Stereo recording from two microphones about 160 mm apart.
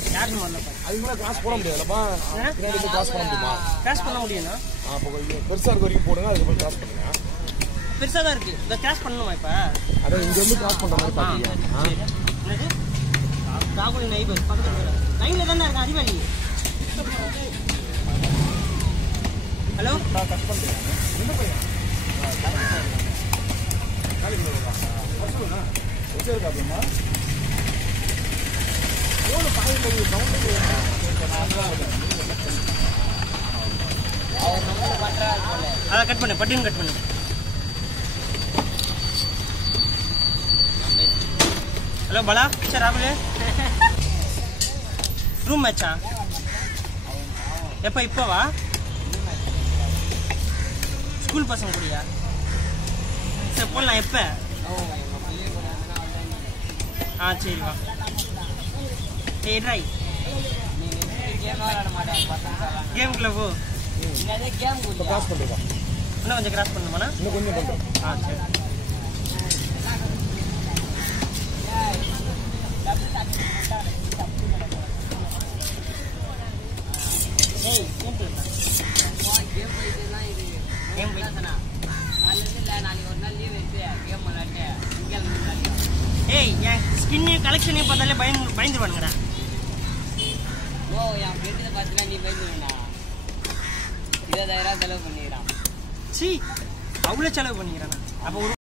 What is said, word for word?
யாருன்னு வரல அதுக்கு மேல கிராஸ் போட முடியாதுலப்பா பின்னாடி கிராஸ் பண்ண முடியுமா கிராஸ் பண்ண முடியுமா அப்போ பெருசா இருக்க வரைக்கும் போடுங்க அதுக்கு அப்புறம் கிராஸ் பண்ணுங்க பெருசா தான் இருக்கு இத கிராஸ் பண்ணனுமா இப்ப அட இங்க இருந்து கிராஸ் பண்ற மாதிரி பாத்தியா என்னது ராகுல் நைபர் பக்கத்துல லைன்ல தான இருக்க அறிவாளி ஹலோ நான் கட் பண்றேன் என்ன பையன் காலிங்க வரா சொல்லுங்க ஓகே இருக்காமா ஓல பாயிண்ட் ல கவுண்ட் அவர் நம்ம பண்றா போல அத கட் பண்ணு பட்டின் கட் பண்ணு हेलो बड़ा अच्छा राहुल रूम मैचा எப்ப இப்ப வா ஸ்கூல் பசங்க கூடயா சரி போலாம் எப்ப ஆ சரி வா ஏய் ரை நீ கேம் ஆட மாட்டே பசங்க கேம் குள்ள போ என்னது கேம் குள்ள கிராஸ் பண்ணுவா இன்னும் கொஞ்சம் கிராஸ் பண்ணுமானா இன்னும் கொஞ்சம் பண்றோம் ஆ சரி Hey, game play. Game play is not easy. Game play. Sana. Naali le naali or naali vete game malate. Ingal naali. Hey, ya skin ni collection ni padale bain bain diruvanga. Oh, ya friend la pathina ni bain diruvana. Ida daira selavu pannira. See, avula selavu pannirana. Appo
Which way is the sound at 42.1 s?
10° right (ahead or behind).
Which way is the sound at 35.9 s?
5° right (ahead or behind).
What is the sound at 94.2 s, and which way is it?
Speech, 40° right (ahead or behind).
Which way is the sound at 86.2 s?
10° right (ahead or behind).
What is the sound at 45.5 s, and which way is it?
Speech, 10° right (ahead or behind).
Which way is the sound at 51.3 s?
75° right (ahead or behind).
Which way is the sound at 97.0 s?
5° right (ahead or behind).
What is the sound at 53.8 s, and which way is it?
Speech, 10° right (ahead or behind).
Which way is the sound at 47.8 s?
15° right (ahead or behind).